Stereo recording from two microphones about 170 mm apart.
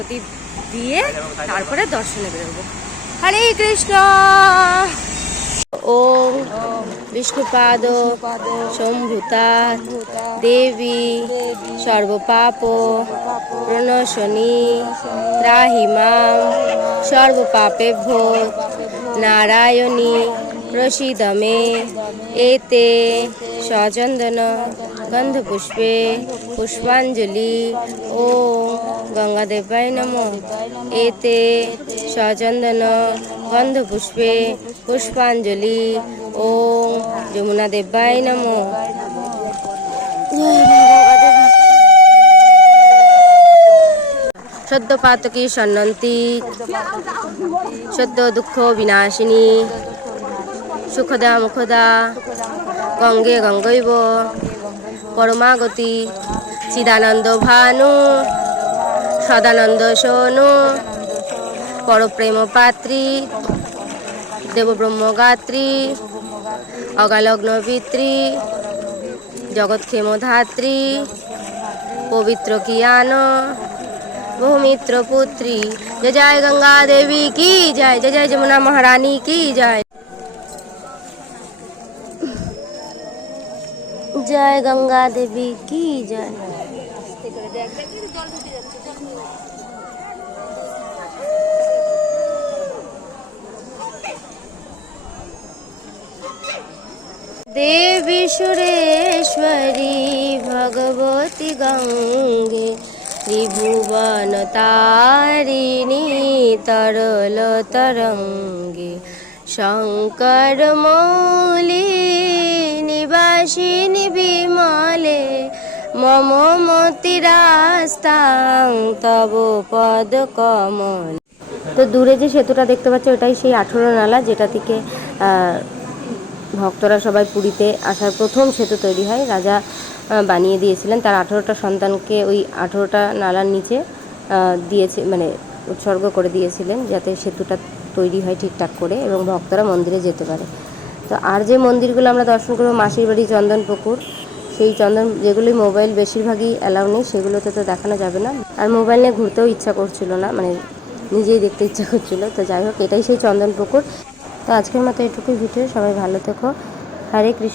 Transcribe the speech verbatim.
প্রদীপ দিয়ে তারপরে দর্শনে বেরোবো। হরে কৃষ্ণ। ওম বিষ্ণুপাদ সম্ভূতা দেবী সর্বপাপ প্রণশনী ত্রাহি মাম সর্বপাপেভ্যো নারায়ণী প্রসীদ মে। এতে সচন্দন গন্ধপুষ্পে পুষ্পাঞ্জলি। ওম গঙ্গাদেবায় নমঃ। এতে সচন্দন গন্ধপুষ্পে পুষ্পাঞ্জলি। ওম যমুনা দেবায় নমঃ। সদ্য পাতকি সন্নন্তি সদ্য দুঃখ বিনাশিনী সুখদা মুখদা গঙ্গে গঙ্গৈব পরমাগতি চিদানন্দ ভানু সদানন্দ সোনু পরপ্রেম পাত্রী দেবব্রহ্মগাত্রী অগালগ্ন পিতৃ জগৎক্ষেম ধাত্রী পবিত্র কিয়ান बहुमित्र पुत्री। जय जय गंगा देवी की जय, जय जय जमुना महारानी की जय। जय गंगा देवी की जय। देवी सुरेश्वरी भगवती गंगे त्रिभुवन तारिणी तरल तरंगे शंकर मौली निवासिनी विमले मम मतिरास्तां तव पद कमल। तो दूरे যে সেতুটা দেখতে পাচ্ছ ওটাই সেই আঠারো নালা যেটা থেকে ভক্তরা সবাই পুরীতে আসার প্রথম সেতু তৈরি হয়। রাজা বানিয়ে দিয়েছিলেন তার আঠারোটা সন্তানকে ওই আঠারোটা নালার নিচে দিয়েছে মানে উৎসর্গ করে দিয়েছিলেন যাতে সেতুটা তৈরি হয় ঠিকঠাক করে এবং ভক্তরা মন্দিরে যেতে পারে। তো আর যে মন্দিরগুলো আমরা দর্শন করবো মাসির বাড়ি চন্দনপুকুর, সেই চন্দন যেগুলি মোবাইল বেশিরভাগই অ্যালাউ নেই সেগুলোতে তো দেখানো যাবে না, আর মোবাইল নিয়ে ঘুরতেও ইচ্ছা করছিল না, মানে নিজেই দেখতে ইচ্ছা করছিল। তো যাই হোক এটাই সেই চন্দনপুকুর। তো আজকের মতো এটুকুই ভিডিও, সবাই ভালো থেকো। হরে কৃষ্ণ।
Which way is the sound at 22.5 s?
40° right (ahead or behind).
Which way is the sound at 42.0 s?
50° right (ahead or behind).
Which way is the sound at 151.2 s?
15° left (ahead or behind).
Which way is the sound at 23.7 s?
45° right (ahead or behind).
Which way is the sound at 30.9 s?
45° right (ahead or behind).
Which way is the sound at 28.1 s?
50° right (ahead or behind).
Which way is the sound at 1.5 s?
5° right (ahead or behind).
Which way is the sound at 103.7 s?
40° right (ahead or behind).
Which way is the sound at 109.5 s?
55° right (ahead or behind).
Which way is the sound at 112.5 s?
60° right (ahead or behind).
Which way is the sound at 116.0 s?
60° right (ahead or behind).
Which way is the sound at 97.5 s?
55° right (ahead or behind).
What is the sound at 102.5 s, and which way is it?
Speech, 25° right (ahead or behind).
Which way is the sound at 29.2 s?
45° right (ahead or behind).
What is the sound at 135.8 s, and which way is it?
Speech, 5° left (ahead or behind).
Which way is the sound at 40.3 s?
20° right (ahead or behind).